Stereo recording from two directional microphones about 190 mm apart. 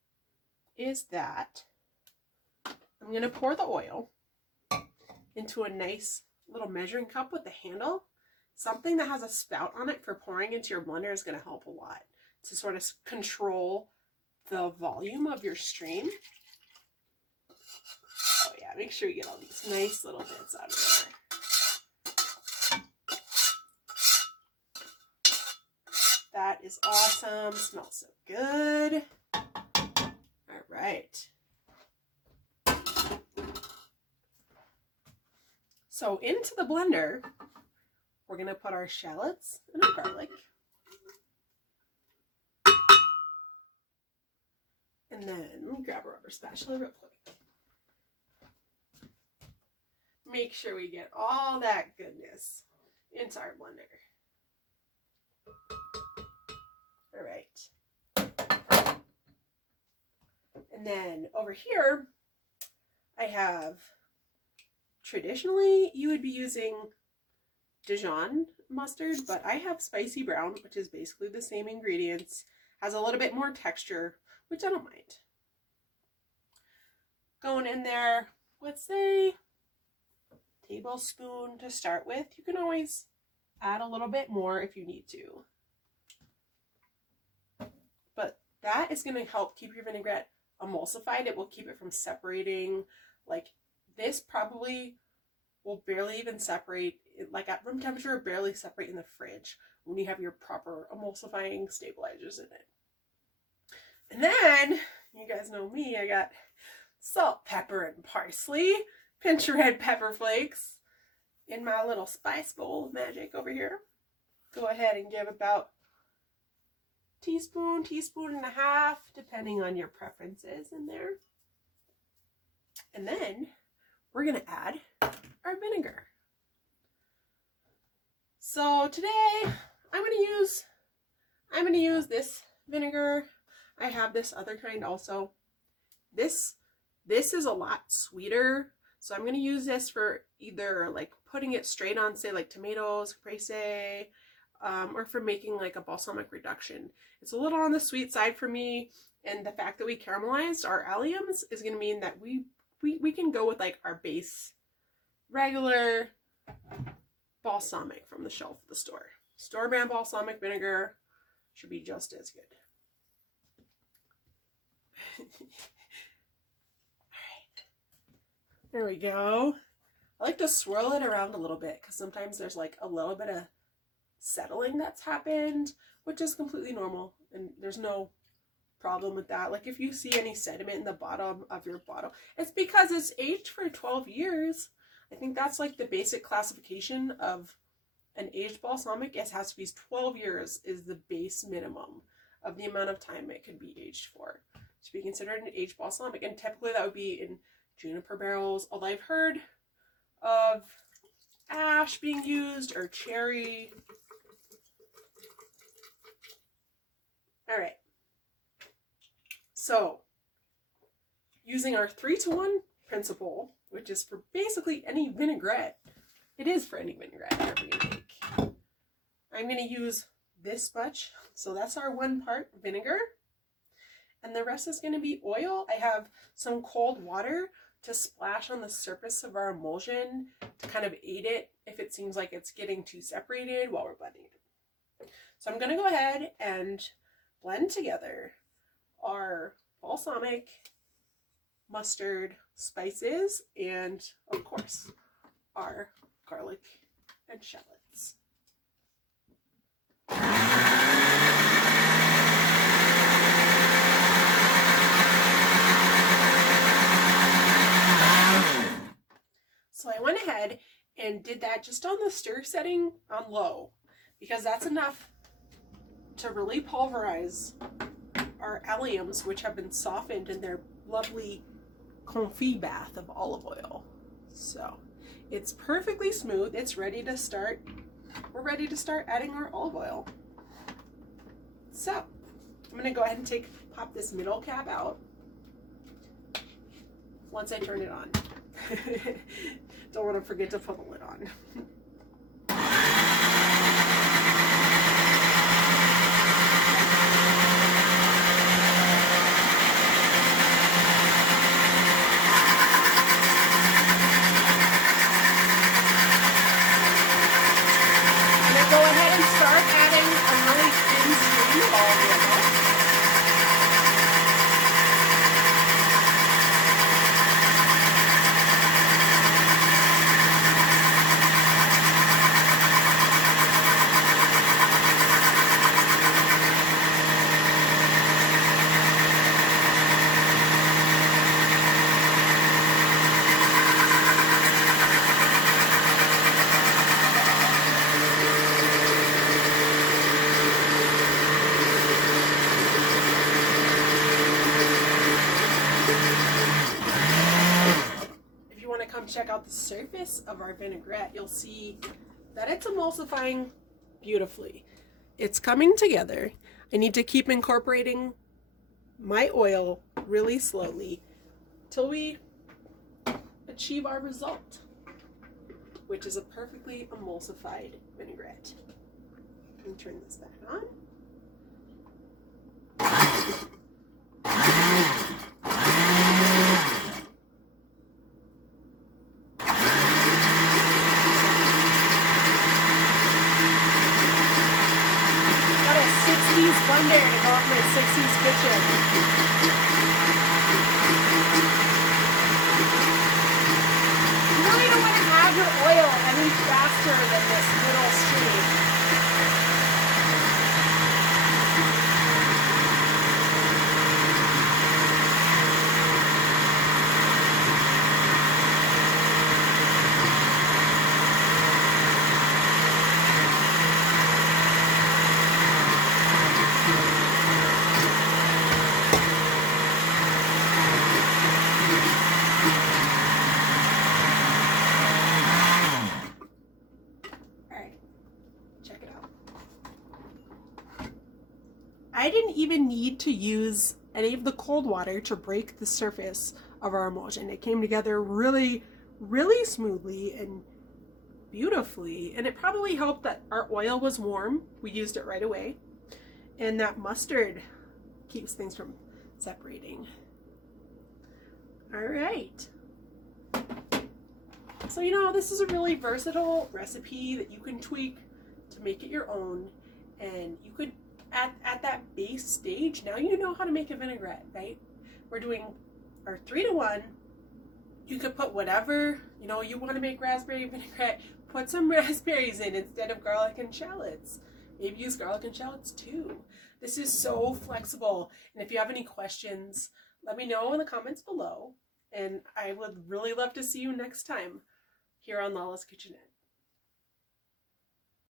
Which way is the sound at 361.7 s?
45° left (ahead or behind).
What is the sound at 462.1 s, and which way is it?
Speech, 15° left (ahead or behind).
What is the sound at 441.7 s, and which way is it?
A woman's voice, 10° left (ahead or behind).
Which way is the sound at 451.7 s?
10° left (ahead or behind).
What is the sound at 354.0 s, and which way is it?
Speech, 30° left (ahead or behind).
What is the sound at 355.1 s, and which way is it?
Speech, 65° left (ahead or behind).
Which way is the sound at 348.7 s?
20° left (ahead or behind).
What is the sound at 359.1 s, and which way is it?
Speech, 55° left (ahead or behind).